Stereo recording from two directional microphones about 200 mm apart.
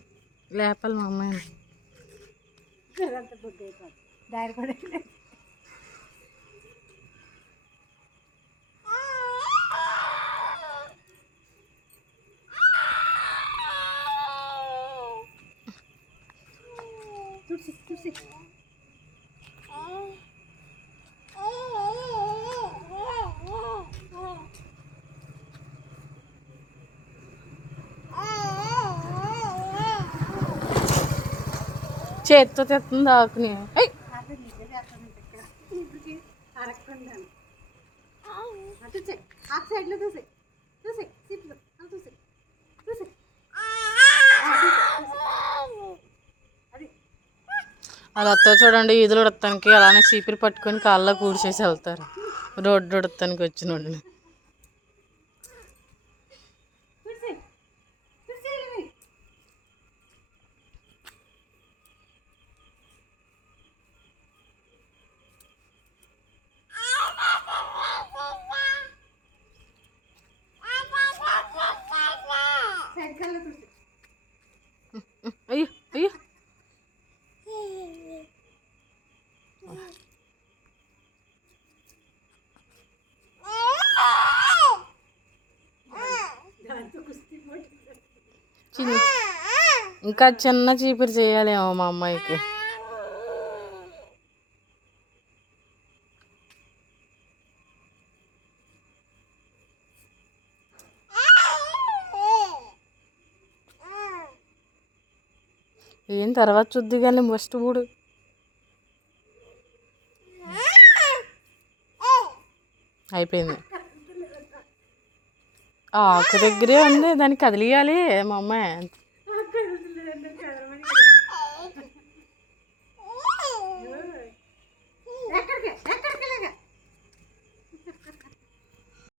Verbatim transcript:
లేపాలి మా అమ్మాయిని. దారి కూడా తులసి తులసి చేత్తో తెస్తుంది ఆకుని. అలా వస్తారు చూడండి, ఈదులు ఉడతానికి అలానే చీపిరి పట్టుకొని కాళ్ళలో కూడిచేసి వెళ్తారు రోడ్డు ఉడతానికి వచ్చిన వాడిని. అయ్యో అయ్యో ఇంకా చిన్న చీపురు చేయాలేమో మా అమ్మాయికి. ఏం తర్వాత చూద్ది కానీ ఫస్ట్ మూడు అయిపోయింది. ఆకు దగ్గరే ఉంది, దాన్ని కదిలియాలి మా అమ్మాయి.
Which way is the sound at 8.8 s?
30° left (ahead or behind).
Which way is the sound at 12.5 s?
30° left (ahead or behind).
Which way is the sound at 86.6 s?
50° left (ahead or behind).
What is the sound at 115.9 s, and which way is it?
Speech, 25° left (ahead or behind).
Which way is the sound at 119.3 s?
50° left (ahead or behind).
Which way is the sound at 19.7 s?
10° left (ahead or behind).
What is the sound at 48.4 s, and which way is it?
Speech, centre (ahead or behind).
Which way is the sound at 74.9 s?
10° left (ahead or behind).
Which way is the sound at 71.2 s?
35° left (ahead or behind).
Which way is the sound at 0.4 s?
50° left (ahead or behind).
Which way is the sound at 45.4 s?
15° left (ahead or behind).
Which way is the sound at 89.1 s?
30° left (ahead or behind).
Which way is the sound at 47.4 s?
10° left (ahead or behind).